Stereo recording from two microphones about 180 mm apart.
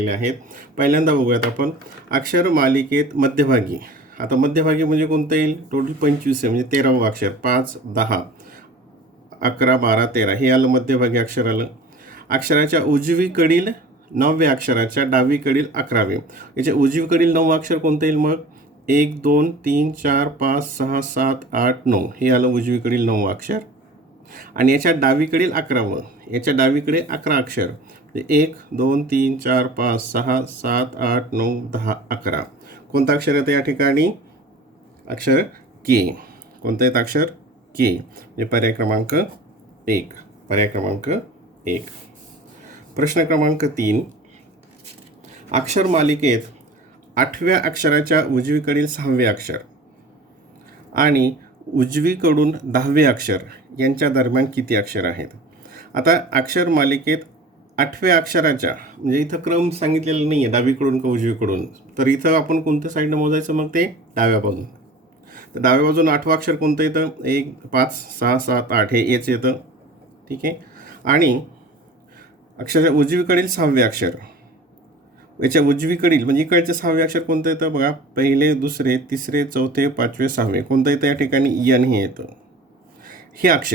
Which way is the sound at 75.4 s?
55° right (ahead or behind).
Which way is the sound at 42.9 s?
45° right (ahead or behind).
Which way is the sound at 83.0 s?
50° right (ahead or behind).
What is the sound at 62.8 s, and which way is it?
Speech, 45° right (ahead or behind).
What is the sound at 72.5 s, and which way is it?
Speech, 55° right (ahead or behind).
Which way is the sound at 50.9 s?
55° right (ahead or behind).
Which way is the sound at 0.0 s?
45° right (ahead or behind).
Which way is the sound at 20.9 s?
50° right (ahead or behind).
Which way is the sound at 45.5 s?
40° right (ahead or behind).